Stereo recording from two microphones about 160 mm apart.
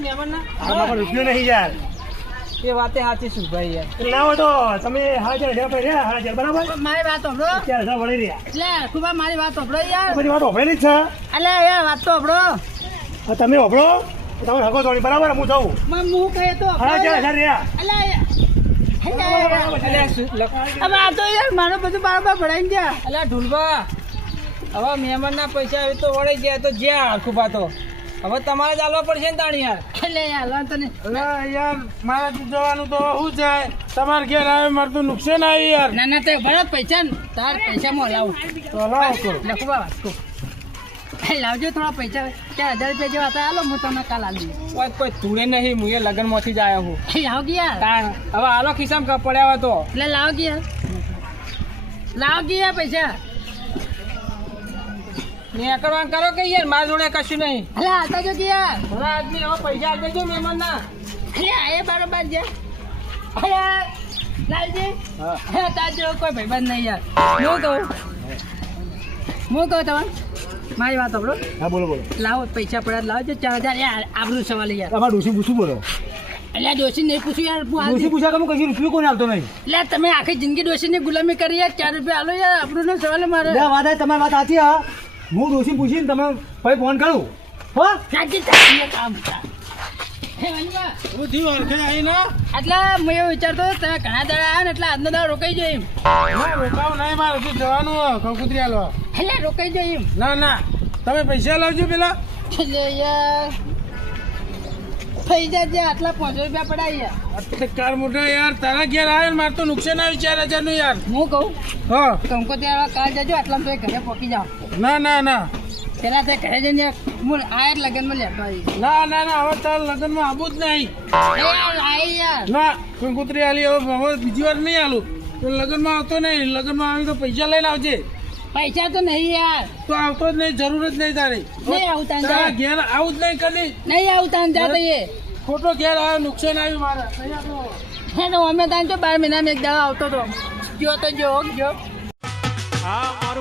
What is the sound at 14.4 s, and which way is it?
Speech, 35° left (ahead or behind).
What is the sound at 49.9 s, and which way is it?
Speech, 5° right (ahead or behind).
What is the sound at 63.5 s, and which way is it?
Speech, 5° right (ahead or behind).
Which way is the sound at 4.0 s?
5° left (ahead or behind).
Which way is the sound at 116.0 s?
45° right (ahead or behind).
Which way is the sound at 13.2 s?
45° left (ahead or behind).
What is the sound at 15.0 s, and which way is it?
A woman's voice, 10° left (ahead or behind).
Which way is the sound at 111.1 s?
30° right (ahead or behind).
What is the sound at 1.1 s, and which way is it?
A woman's voice, 10° left (ahead or behind).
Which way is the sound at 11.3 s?
10° right (ahead or behind).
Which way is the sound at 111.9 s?
10° right (ahead or behind).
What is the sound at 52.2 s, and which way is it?
Speech, centre (ahead or behind).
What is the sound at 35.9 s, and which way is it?
Speech, 75° right (ahead or behind).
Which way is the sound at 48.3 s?
15° right (ahead or behind).